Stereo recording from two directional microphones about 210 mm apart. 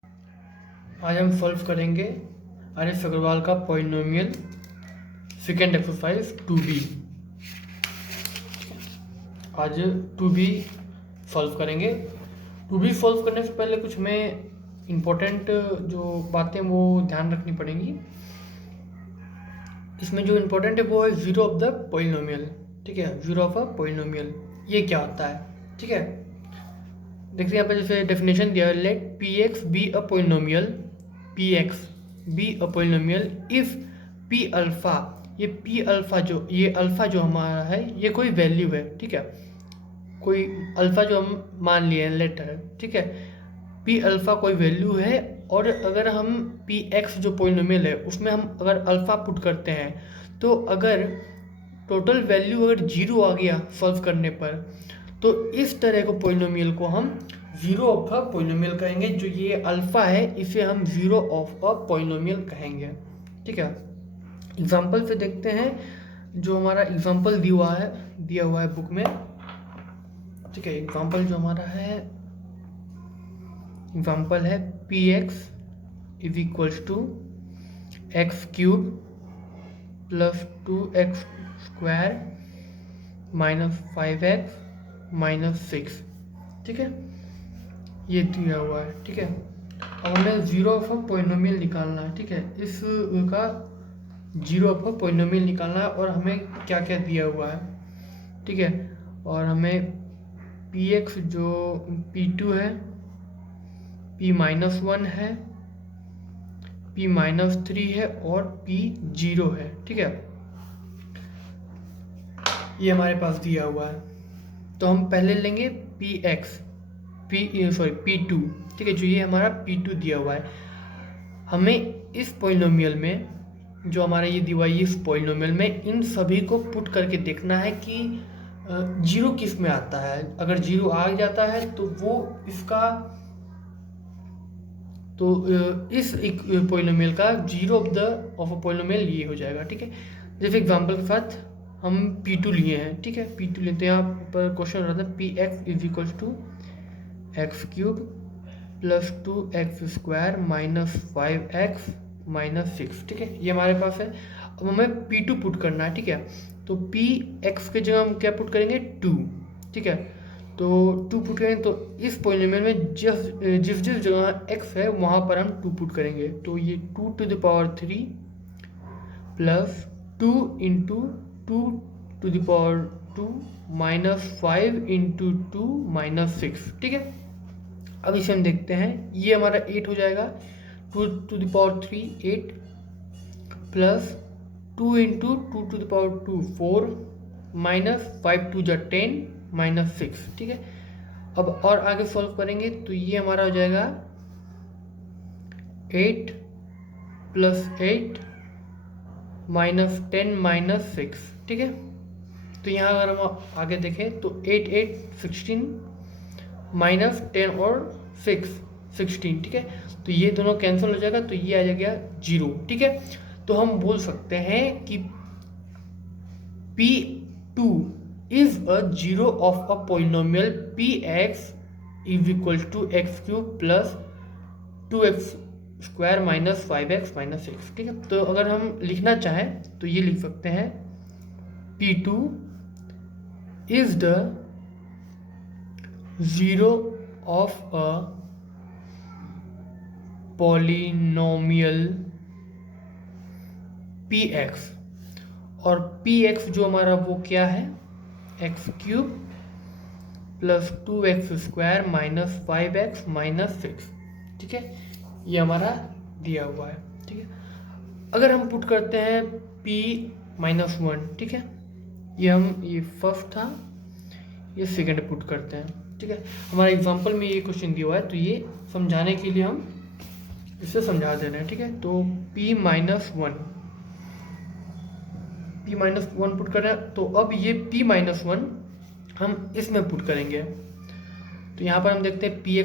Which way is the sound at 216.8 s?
40° left (ahead or behind).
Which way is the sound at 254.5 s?
20° left (ahead or behind).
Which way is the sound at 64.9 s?
70° left (ahead or behind).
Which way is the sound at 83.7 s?
70° left (ahead or behind).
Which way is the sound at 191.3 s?
35° left (ahead or behind).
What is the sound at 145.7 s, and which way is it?
A woman's voice, 70° left (ahead or behind).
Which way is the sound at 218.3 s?
35° left (ahead or behind).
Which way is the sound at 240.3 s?
35° left (ahead or behind).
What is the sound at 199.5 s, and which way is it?
A man's voice, 35° left (ahead or behind).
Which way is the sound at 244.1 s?
40° left (ahead or behind).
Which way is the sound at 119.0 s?
40° left (ahead or behind).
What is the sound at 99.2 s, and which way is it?
Speech, 70° left (ahead or behind).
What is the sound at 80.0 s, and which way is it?
Speech, 70° left (ahead or behind).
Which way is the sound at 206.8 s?
35° left (ahead or behind).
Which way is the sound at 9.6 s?
30° left (ahead or behind).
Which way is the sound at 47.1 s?
35° left (ahead or behind).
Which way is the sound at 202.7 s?
35° left (ahead or behind).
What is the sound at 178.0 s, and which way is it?
Speech, 40° left (ahead or behind).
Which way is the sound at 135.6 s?
70° left (ahead or behind).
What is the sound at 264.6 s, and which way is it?
Speech, 40° left (ahead or behind).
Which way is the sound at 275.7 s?
35° left (ahead or behind).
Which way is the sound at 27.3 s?
35° left (ahead or behind).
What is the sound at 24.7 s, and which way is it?
A man's voice, 35° left (ahead or behind).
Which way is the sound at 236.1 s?
40° left (ahead or behind).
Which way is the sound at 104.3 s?
70° left (ahead or behind).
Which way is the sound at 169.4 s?
40° left (ahead or behind).